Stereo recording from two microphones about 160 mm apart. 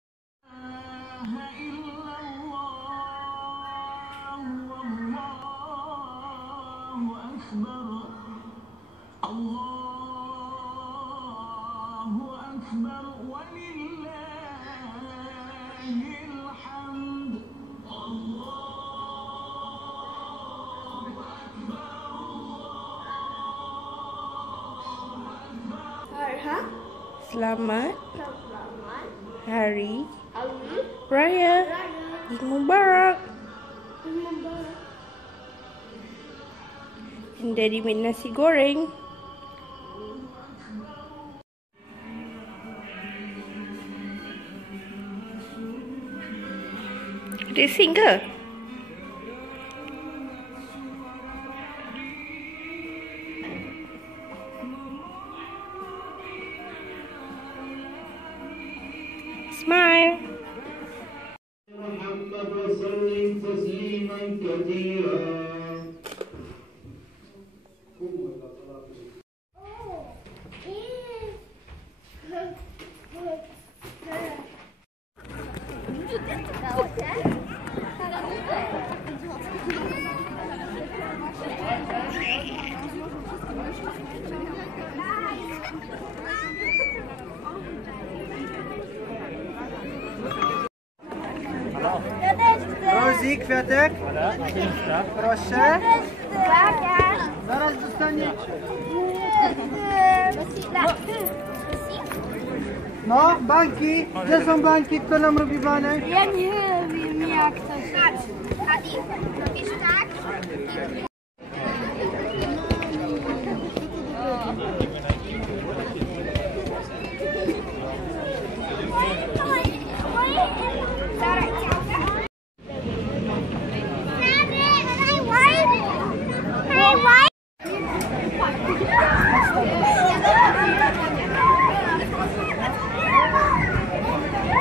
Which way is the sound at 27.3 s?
15° left (ahead or behind).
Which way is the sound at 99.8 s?
15° right (ahead or behind).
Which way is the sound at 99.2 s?
30° right (ahead or behind).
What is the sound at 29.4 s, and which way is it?
A woman's voice, 15° left (ahead or behind).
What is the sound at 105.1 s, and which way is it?
Speech, 10° left (ahead or behind).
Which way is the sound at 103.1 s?
30° left (ahead or behind).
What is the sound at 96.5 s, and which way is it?
Speech, 25° right (ahead or behind).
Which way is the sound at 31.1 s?
15° left (ahead or behind).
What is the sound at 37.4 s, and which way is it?
A woman's voice, 10° left (ahead or behind).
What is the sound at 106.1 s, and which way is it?
A child's voice, 25° right (ahead or behind).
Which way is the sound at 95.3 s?
5° right (ahead or behind).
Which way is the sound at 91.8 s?
30° right (ahead or behind).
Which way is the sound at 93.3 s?
Centre (ahead or behind).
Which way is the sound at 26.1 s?
Centre (ahead or behind).